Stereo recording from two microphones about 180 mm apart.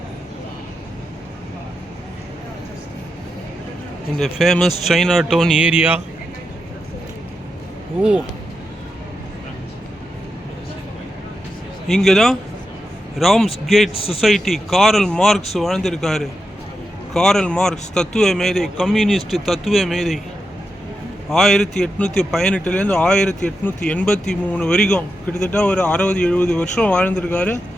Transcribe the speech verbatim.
in the famous Chinatown area. Oh, இங்கே தான் rams gate society Karl Marx வாழ்ந்திருக்காரு. Karl Marx தத்துவ மேதை, communist தத்துவ மேதை. ஆயிரத்தி எட்நூற்றி பதினெட்டுலேருந்து ஆயிரத்தி எட்நூற்றி எண்பத்தி மூணு வரைக்கும் கிட்டத்தட்ட ஒரு அறுபது எழுபது வருஷம் வாழ்ந்திருக்காரு.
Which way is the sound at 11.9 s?
Centre (ahead or behind).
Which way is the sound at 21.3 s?
Centre (ahead or behind).